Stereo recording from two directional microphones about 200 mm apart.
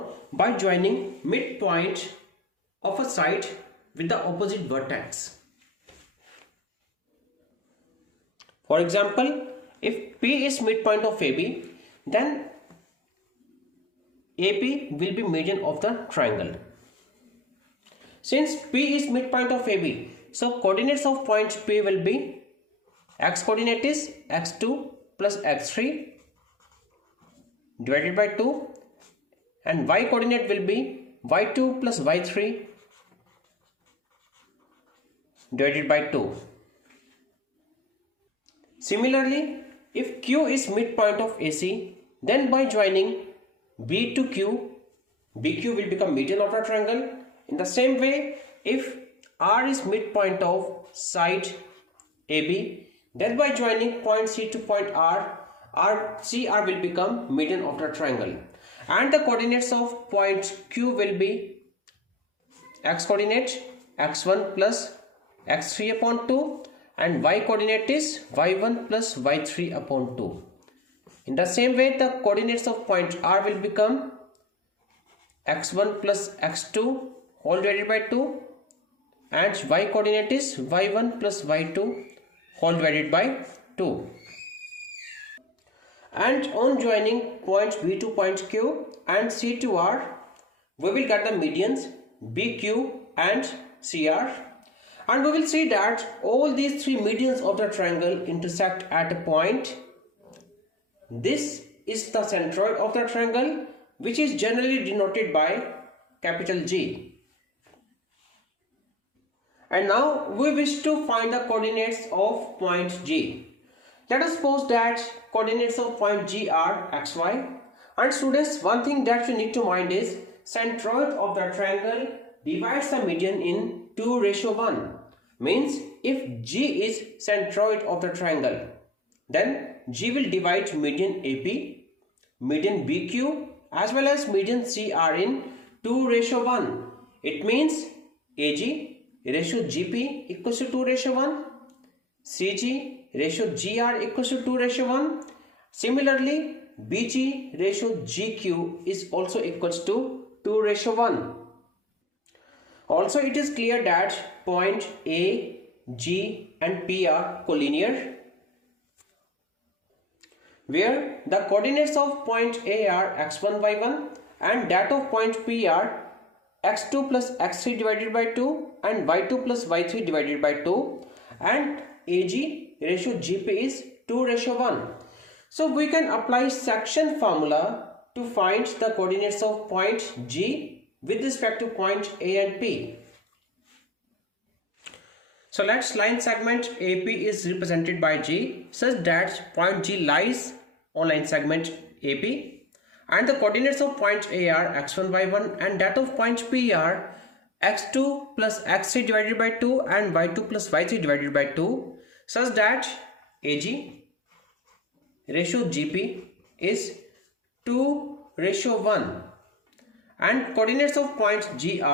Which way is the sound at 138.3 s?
35° left (ahead or behind).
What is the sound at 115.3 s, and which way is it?
Speech, 35° left (ahead or behind).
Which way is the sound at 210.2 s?
65° left (ahead or behind).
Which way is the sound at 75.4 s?
50° left (ahead or behind).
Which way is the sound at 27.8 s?
45° left (ahead or behind).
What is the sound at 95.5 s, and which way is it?
Speech, 25° left (ahead or behind).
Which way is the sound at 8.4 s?
25° left (ahead or behind).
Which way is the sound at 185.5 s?
65° left (ahead or behind).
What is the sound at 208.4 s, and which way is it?
Speech, 65° left (ahead or behind).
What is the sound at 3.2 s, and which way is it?
Speech, 70° left (ahead or behind).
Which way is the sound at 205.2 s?
65° left (ahead or behind).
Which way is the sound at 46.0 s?
40° left (ahead or behind).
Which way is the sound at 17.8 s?
25° left (ahead or behind).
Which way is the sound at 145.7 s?
35° left (ahead or behind).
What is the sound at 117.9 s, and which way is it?
A woman's voice, 15° left (ahead or behind).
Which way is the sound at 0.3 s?
55° left (ahead or behind).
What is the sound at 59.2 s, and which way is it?
Speech, 50° left (ahead or behind).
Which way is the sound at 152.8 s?
25° left (ahead or behind).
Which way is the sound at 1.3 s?
65° left (ahead or behind).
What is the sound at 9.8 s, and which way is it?
Speech, 40° left (ahead or behind).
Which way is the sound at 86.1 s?
25° left (ahead or behind).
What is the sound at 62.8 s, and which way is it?
Speech, 50° left (ahead or behind).